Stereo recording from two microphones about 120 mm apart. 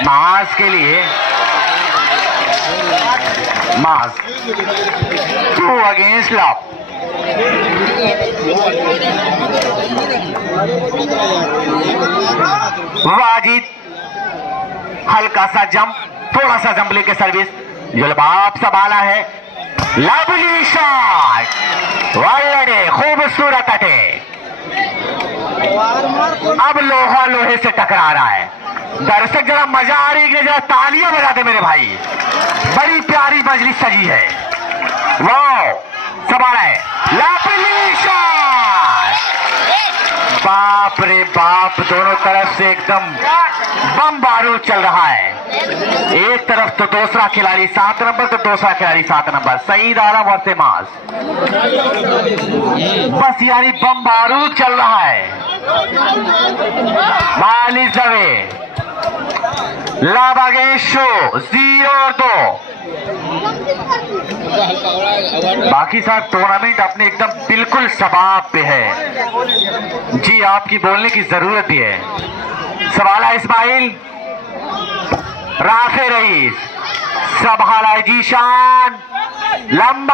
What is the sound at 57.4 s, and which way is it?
A man's voice, 30° right (ahead or behind).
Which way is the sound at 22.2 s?
30° right (ahead or behind).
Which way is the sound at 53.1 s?
35° right (ahead or behind).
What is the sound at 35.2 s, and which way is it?
A man's voice, 20° right (ahead or behind).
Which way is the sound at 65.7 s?
25° right (ahead or behind).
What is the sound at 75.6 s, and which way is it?
A man's voice, 25° right (ahead or behind).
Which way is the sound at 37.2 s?
25° right (ahead or behind).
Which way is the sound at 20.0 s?
30° right (ahead or behind).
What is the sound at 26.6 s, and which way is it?
A man's voice, 30° right (ahead or behind).